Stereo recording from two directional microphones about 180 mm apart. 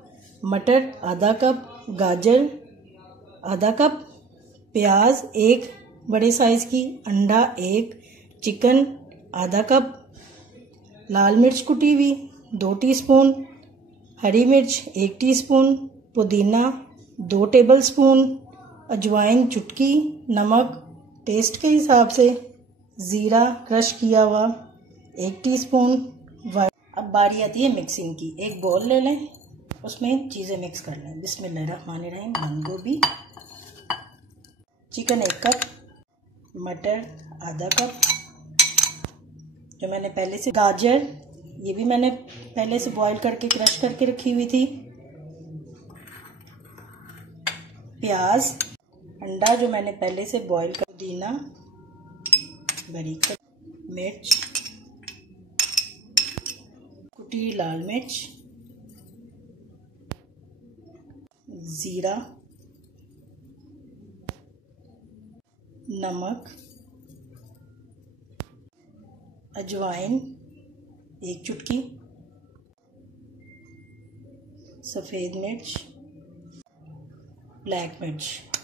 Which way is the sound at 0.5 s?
35° right (ahead or behind).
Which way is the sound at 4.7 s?
60° right (ahead or behind).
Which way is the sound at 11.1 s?
55° right (ahead or behind).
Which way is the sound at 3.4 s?
40° right (ahead or behind).